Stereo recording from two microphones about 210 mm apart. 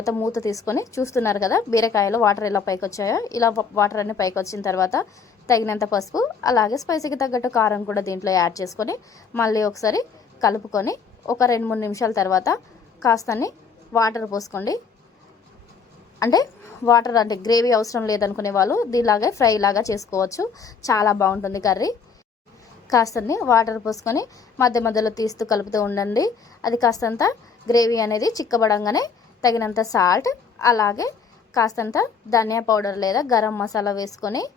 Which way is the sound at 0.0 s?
15° left (ahead or behind).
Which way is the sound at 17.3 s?
20° left (ahead or behind).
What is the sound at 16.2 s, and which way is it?
A woman's voice, 15° left (ahead or behind).